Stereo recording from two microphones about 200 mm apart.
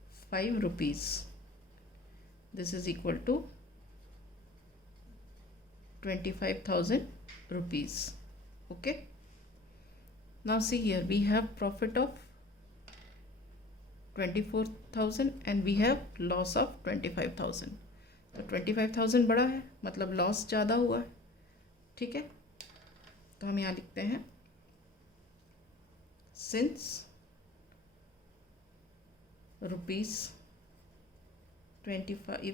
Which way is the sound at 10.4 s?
55° left (ahead or behind).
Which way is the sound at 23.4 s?
55° left (ahead or behind).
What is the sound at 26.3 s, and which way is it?
Speech, 50° left (ahead or behind).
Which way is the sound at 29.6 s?
50° left (ahead or behind).